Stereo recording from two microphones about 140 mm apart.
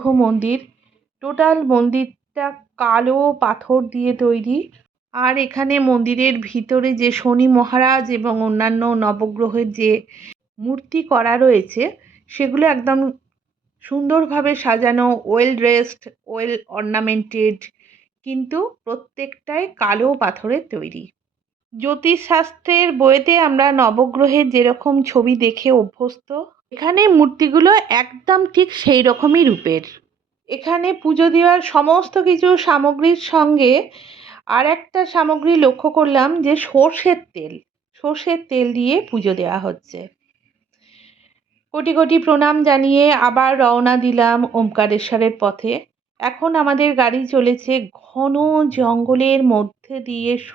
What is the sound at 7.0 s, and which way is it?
Speech, 20° right (ahead or behind).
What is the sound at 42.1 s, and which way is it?
A woman's voice, 20° right (ahead or behind).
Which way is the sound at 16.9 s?
15° right (ahead or behind).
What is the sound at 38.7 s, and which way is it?
Speech, 5° left (ahead or behind).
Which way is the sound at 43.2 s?
5° left (ahead or behind).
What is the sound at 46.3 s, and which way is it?
A woman's voice, 15° right (ahead or behind).